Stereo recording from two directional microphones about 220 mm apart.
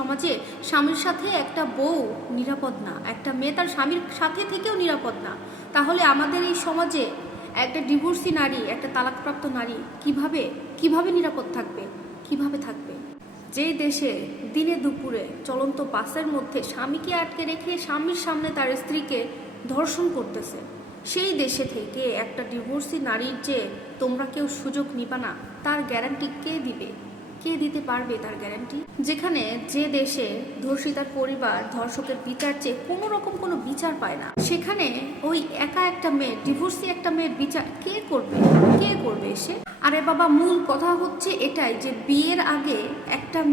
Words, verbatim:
সমাজে স্বামীর সাথে একটা বউ নিরাপদ না, একটা মেয়ে তার স্বামীর সাথে থেকেও নিরাপদ না, তাহলে আমাদের এই সমাজে একটা ডিভোর্সি নারী, একটা তালাকপ্রাপ্ত নারী কিভাবে কিভাবে নিরাপদ থাকবে, কিভাবে থাকবে? যে দেশে দিনে দুপুরে চলন্ত বাসের মধ্যে স্বামীকে আটকে রেখে স্বামীর সামনে তার স্ত্রীকে ধর্ষণ করতেছে, সেই দেশে থেকে একটা ডিভোর্সি নারীর যে তোমরা কেউ সুযোগ নিবা না, তার গ্যারান্টি কে দিবে? কে দিতে পারবে তার গ্যারান্টি? যেখানে যে দেশে ধর্ষিতার পরিবার ধর্ষকের বিচার চেয়ে কোনো রকম কোনো বিচার পায় না, সেখানে ওই একা একটা মেয়ে, ডিভোর্সি একটা মেয়ের বিচার কে করবে? কে করবে সে? আরে বাবা, মূল কথা হচ্ছে এটাই যে বিয়ের আগে একটা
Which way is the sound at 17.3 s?
50° left (ahead or behind).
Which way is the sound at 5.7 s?
10° left (ahead or behind).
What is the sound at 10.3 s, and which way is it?
A woman's voice, 10° left (ahead or behind).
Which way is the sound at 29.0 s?
15° left (ahead or behind).